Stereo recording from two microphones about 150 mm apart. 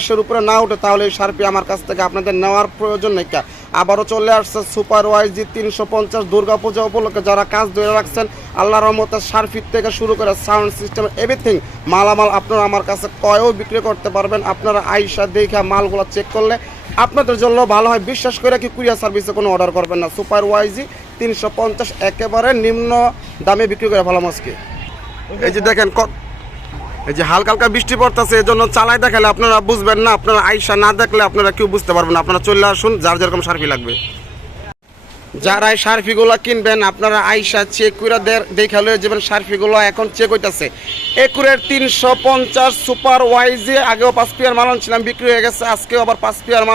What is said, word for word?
একশোর উপরে না ওঠে তাহলে এই শার্পি আমার কাছ থেকে আপনাদের নেওয়ার প্রয়োজন নেই। আবারও চলে আসছে সুপার ওয়াইজি তিনশো পঞ্চাশ দুর্গাপূজা উপলক্ষে যারা কাজ ধরে রাখছেন আল্লাহর রহমতে শার্পির থেকে শুরু করে সাউন্ড সিস্টেম এভরিথিং মালামাল আপনারা আমার কাছে ক্রয়ও বিক্রি করতে পারবেন। আপনারা আইসা দেখে মালগুলো চেক করলে আপনাদের জন্য ভালো হয়। বিশ্বাস করে কি কুরিয়ার সার্ভিসে কোনো অর্ডার করবেন না। সুপার ওয়াইজি তিনশো পঞ্চাশ একেবারে নিম্ন দামে বিক্রি করে ভালো মাছকে। এই যে দেখেন এই যে হালকা হালকা বৃষ্টি পড়তেছে, এই জন্য চালাই দেখালে আপনারা বুঝবেন না, আপনারা আইসা না দেখলে আপনারা কেউ বুঝতে পারবেন না। আপনারা চলে আসুন যার যেরকম শার্পি লাগবে। যারা এই শার্পিগুলো কিনবেন আপনারা আইসা চেক করে দেখালে যাবেন শার্পিগুলো এখন চেক হইতেছে একুরের তিনশো পঞ্চাশ সুপার ওয়াইজি। আগেও পাঁচ পিয়ার মাল ছিলাম, বিক্রি হয়ে গেছে, আজকেও আবার পাঁচ পিয়ার মাল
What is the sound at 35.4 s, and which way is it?
A man's voice, 5° left (ahead or behind).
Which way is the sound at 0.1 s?
10° left (ahead or behind).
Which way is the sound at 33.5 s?
5° left (ahead or behind).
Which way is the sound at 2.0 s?
10° left (ahead or behind).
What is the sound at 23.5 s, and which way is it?
A man's voice, 15° left (ahead or behind).